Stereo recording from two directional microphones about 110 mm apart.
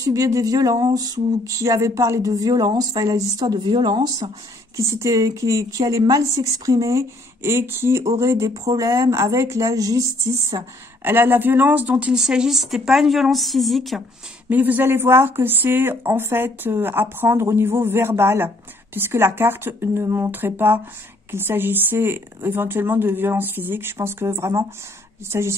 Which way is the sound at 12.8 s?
5° right (ahead or behind).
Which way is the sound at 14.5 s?
15° right (ahead or behind).